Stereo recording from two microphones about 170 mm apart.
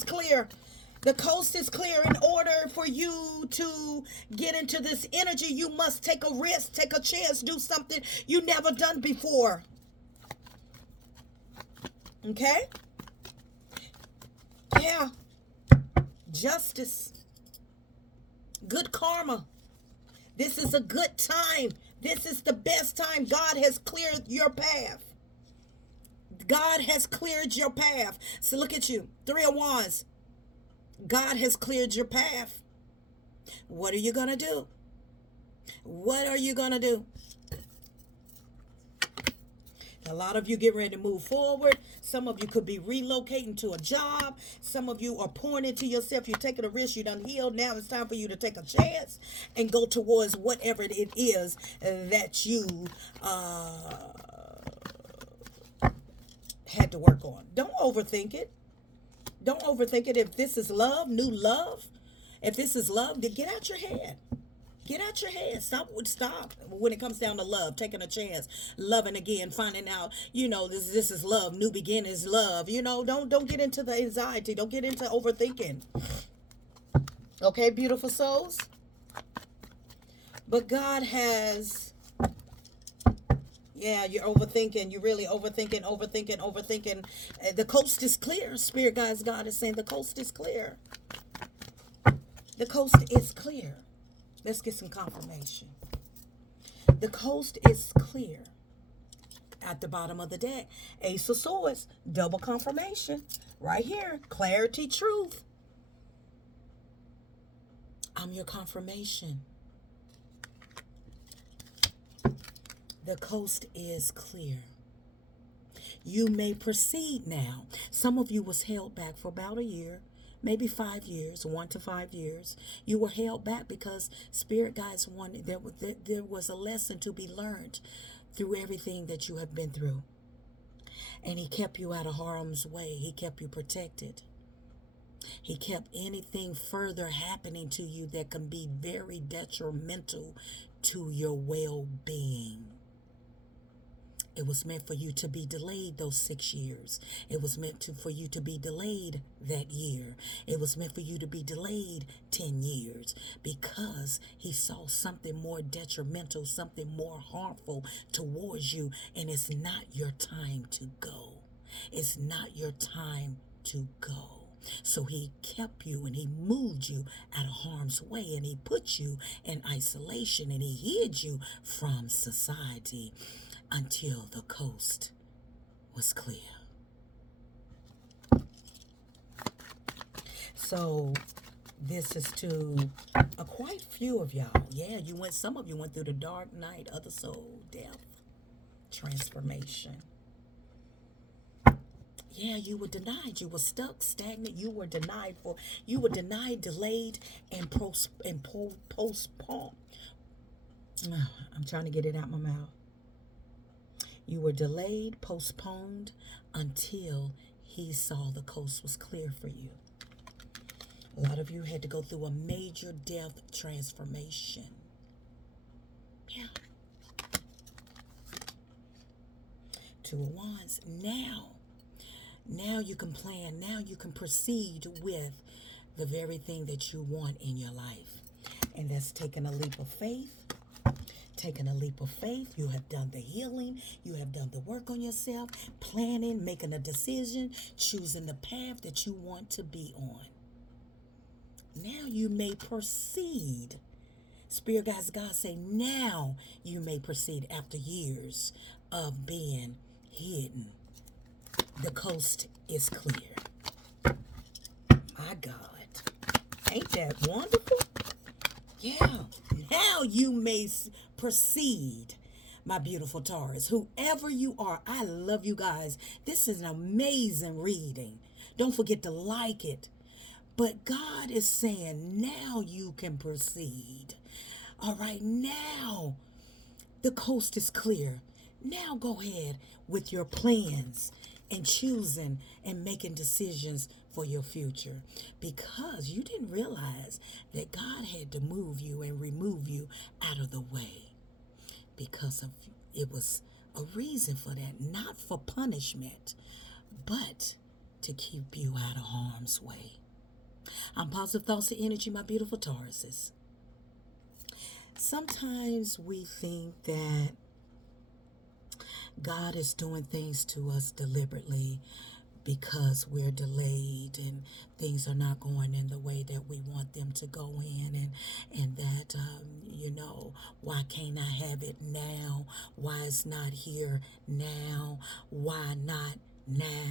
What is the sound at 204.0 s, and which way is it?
Speech, 25° left (ahead or behind).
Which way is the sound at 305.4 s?
35° left (ahead or behind).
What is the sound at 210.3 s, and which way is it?
Typing, centre (ahead or behind).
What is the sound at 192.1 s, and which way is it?
Speech, 30° left (ahead or behind).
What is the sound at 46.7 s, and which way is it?
Speech, 35° left (ahead or behind).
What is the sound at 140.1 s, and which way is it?
Speech, 25° left (ahead or behind).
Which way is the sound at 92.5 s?
35° left (ahead or behind).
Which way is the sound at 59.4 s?
30° left (ahead or behind).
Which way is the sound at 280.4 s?
25° left (ahead or behind).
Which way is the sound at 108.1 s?
30° left (ahead or behind).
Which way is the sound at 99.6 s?
35° left (ahead or behind).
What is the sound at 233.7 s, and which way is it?
Speech, 45° left (ahead or behind).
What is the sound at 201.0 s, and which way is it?
Speech, 25° left (ahead or behind).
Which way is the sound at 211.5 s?
30° left (ahead or behind).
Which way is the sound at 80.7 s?
30° left (ahead or behind).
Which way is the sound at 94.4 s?
35° left (ahead or behind).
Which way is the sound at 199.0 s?
25° left (ahead or behind).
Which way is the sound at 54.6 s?
5° left (ahead or behind).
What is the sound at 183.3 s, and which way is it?
Speech, 30° left (ahead or behind).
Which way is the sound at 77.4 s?
30° left (ahead or behind).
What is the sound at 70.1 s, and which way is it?
Speech, 30° left (ahead or behind).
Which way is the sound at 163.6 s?
30° left (ahead or behind).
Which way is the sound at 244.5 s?
35° left (ahead or behind).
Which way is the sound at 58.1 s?
30° left (ahead or behind).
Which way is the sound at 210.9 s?
30° left (ahead or behind).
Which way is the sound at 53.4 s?
35° left (ahead or behind).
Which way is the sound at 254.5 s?
40° left (ahead or behind).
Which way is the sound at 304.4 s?
30° left (ahead or behind).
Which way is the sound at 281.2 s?
30° left (ahead or behind).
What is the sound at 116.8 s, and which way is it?
A woman's voice, 30° left (ahead or behind).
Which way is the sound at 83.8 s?
35° left (ahead or behind).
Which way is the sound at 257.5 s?
10° left (ahead or behind).